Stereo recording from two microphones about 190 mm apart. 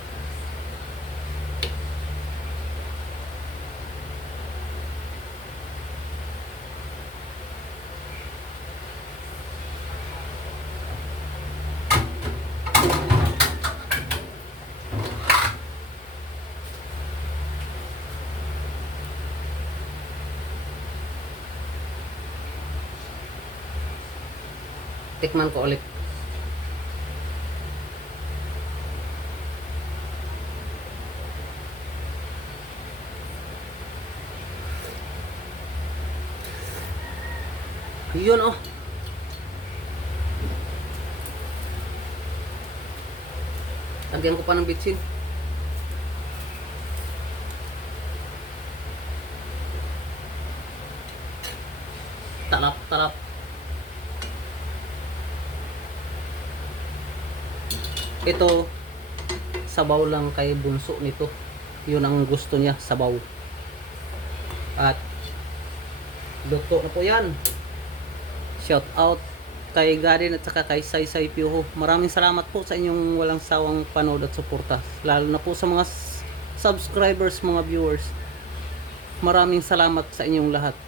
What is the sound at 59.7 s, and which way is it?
Speech, 50° right (ahead or behind).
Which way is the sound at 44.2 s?
55° right (ahead or behind).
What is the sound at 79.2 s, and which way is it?
Speech, 50° right (ahead or behind).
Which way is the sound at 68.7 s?
55° right (ahead or behind).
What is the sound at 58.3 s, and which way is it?
Speech, 60° right (ahead or behind).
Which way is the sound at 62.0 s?
50° right (ahead or behind).